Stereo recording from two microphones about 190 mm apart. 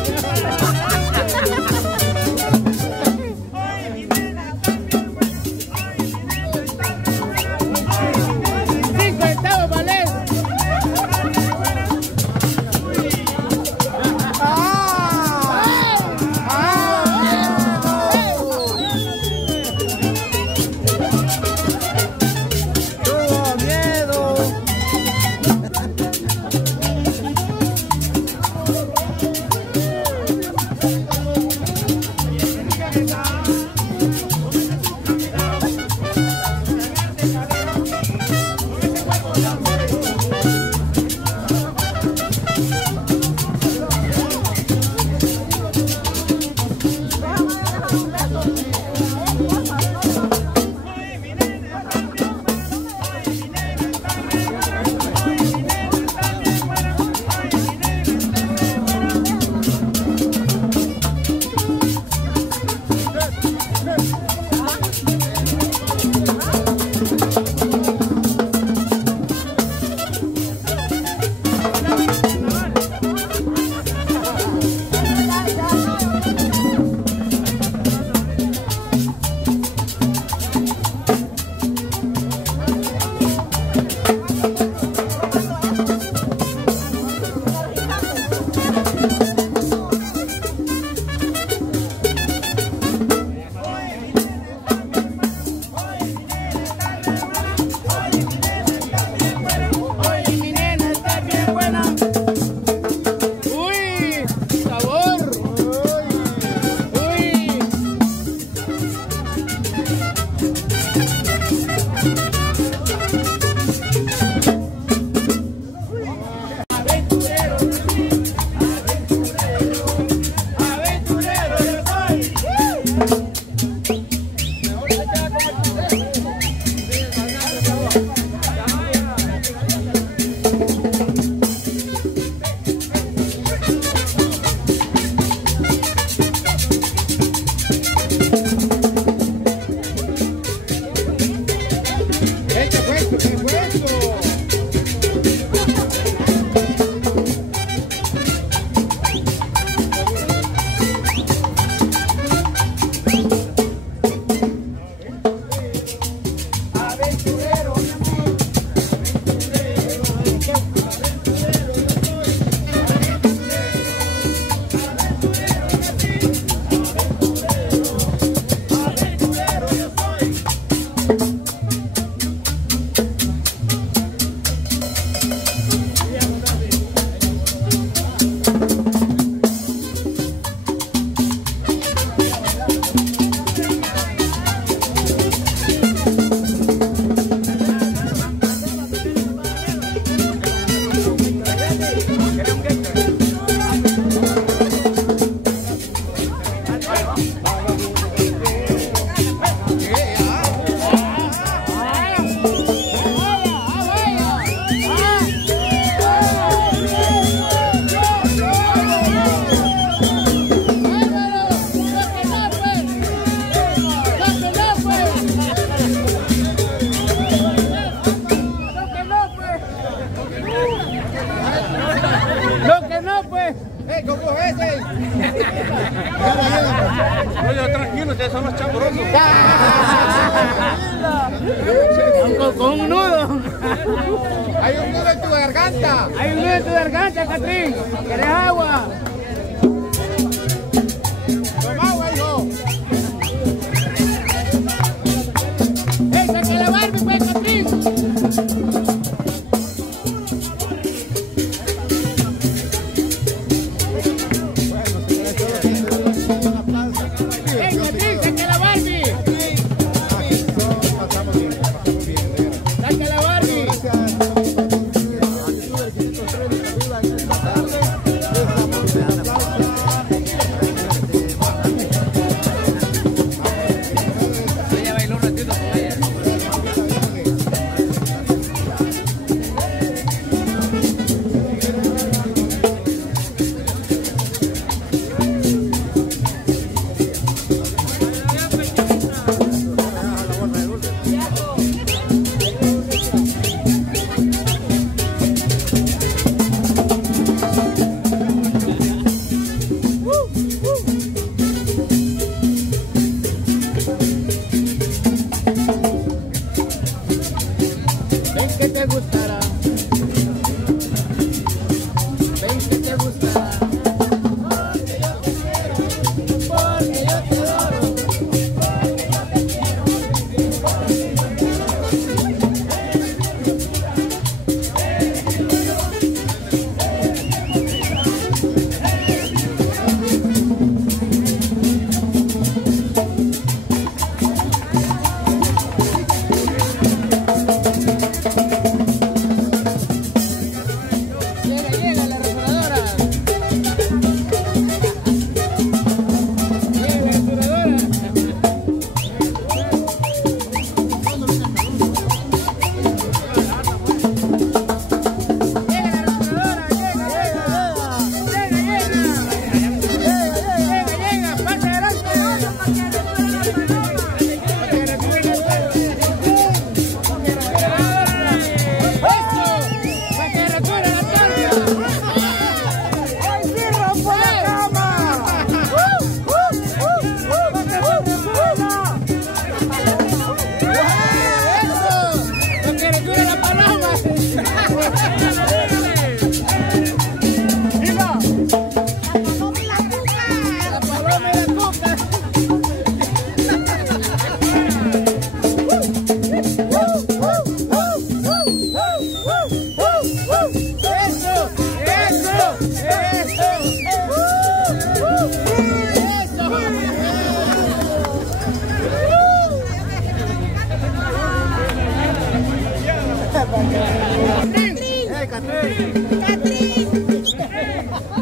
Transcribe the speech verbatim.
Lo que no, pues. ¡Eh, ¿cómo es ese? Oye, tranquilo, ustedes son los chambrosos. Con, con un nudo. Hay un nudo en tu garganta. Hay un nudo en tu garganta, Catrín. ¿Querés agua? Toma agua, hijo. ¡Eh, saque la Barbie, pues, Catrín! Catrín, Catrín.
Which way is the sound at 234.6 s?
60° left (ahead or behind).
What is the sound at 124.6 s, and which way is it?
Music, 60° right (ahead or behind).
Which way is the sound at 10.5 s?
5° left (ahead or behind).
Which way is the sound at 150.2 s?
60° right (ahead or behind).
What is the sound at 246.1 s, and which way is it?
Music, 30° left (ahead or behind).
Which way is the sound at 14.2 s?
15° right (ahead or behind).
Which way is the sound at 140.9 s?
60° right (ahead or behind).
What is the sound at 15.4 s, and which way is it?
Music, 20° right (ahead or behind).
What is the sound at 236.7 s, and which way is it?
Speech, 10° right (ahead or behind).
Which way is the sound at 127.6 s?
60° right (ahead or behind).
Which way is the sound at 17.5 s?
10° right (ahead or behind).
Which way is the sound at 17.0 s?
20° right (ahead or behind).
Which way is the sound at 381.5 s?
20° right (ahead or behind).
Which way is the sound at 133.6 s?
60° right (ahead or behind).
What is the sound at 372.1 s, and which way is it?
Music, 25° right (ahead or behind).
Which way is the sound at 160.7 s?
60° right (ahead or behind).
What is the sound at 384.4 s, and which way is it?
Music, 60° right (ahead or behind).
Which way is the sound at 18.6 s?
Centre (ahead or behind).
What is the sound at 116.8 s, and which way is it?
Music, 25° right (ahead or behind).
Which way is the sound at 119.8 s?
10° right (ahead or behind).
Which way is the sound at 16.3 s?
5° right (ahead or behind).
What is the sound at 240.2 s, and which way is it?
Music, 50° right (ahead or behind).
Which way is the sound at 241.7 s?
30° left (ahead or behind).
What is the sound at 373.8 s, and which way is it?
Music, 25° right (ahead or behind).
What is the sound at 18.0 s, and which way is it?
Music, 20° right (ahead or behind).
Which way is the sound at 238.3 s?
15° left (ahead or behind).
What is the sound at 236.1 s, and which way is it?
Speech, 5° left (ahead or behind).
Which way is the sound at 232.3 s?
Centre (ahead or behind).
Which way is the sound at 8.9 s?
10° right (ahead or behind).